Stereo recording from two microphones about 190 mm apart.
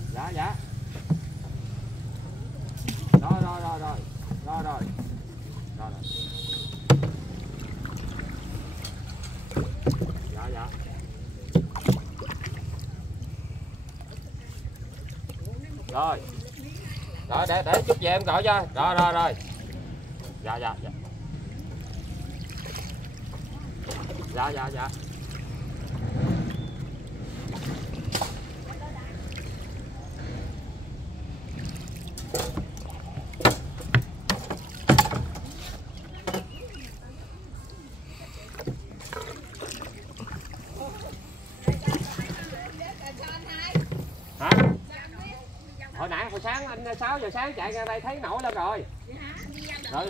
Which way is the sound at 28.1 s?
45° right (ahead or behind).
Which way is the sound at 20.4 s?
5° right (ahead or behind).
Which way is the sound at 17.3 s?
20° right (ahead or behind).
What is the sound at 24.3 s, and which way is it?
Speech, 10° right (ahead or behind).